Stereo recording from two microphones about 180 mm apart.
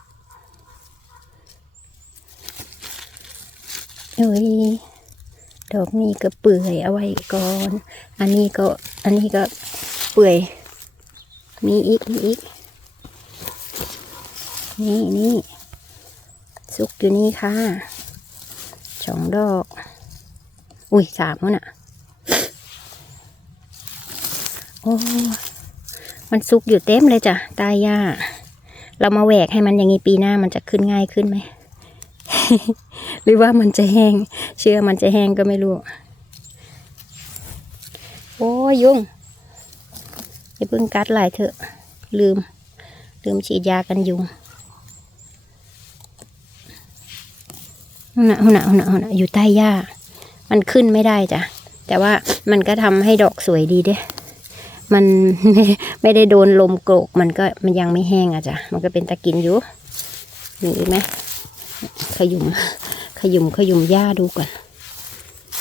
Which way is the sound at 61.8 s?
25° left (ahead or behind).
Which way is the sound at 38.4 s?
20° right (ahead or behind).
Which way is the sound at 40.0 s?
10° right (ahead or behind).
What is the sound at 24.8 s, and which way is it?
Speech, 15° left (ahead or behind).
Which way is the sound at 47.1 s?
55° left (ahead or behind).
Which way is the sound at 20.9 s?
15° left (ahead or behind).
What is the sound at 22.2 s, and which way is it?
Sneeze, 5° right (ahead or behind).